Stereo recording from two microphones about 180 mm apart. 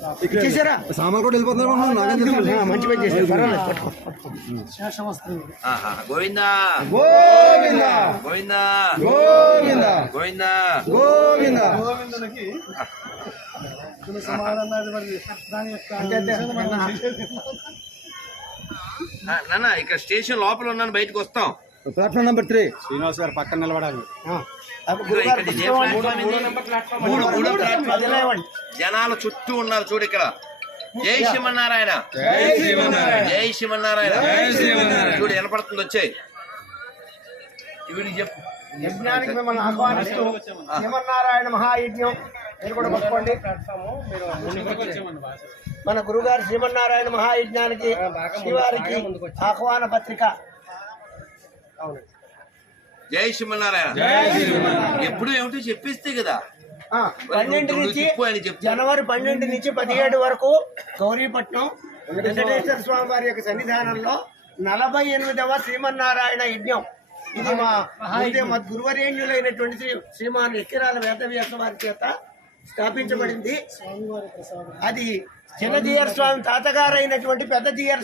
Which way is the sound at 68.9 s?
65° left (ahead or behind).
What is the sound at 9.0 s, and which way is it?
Speech, 60° right (ahead or behind).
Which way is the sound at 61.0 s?
40° right (ahead or behind).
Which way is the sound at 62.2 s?
70° right (ahead or behind).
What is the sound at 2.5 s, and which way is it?
Speech, 60° left (ahead or behind).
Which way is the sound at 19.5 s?
10° left (ahead or behind).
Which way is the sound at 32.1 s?
70° left (ahead or behind).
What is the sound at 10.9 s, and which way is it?
Speech, 70° right (ahead or behind).